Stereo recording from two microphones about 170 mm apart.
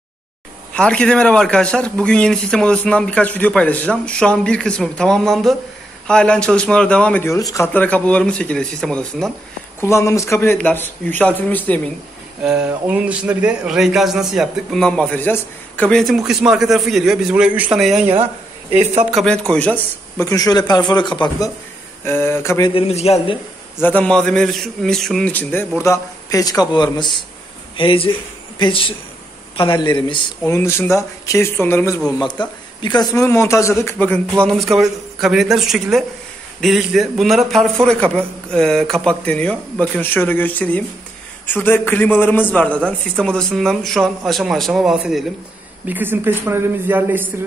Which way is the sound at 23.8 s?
5° left (ahead or behind).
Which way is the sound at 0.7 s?
5° left (ahead or behind).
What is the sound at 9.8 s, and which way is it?
A man's voice, 15° left (ahead or behind).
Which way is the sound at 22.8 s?
35° left (ahead or behind).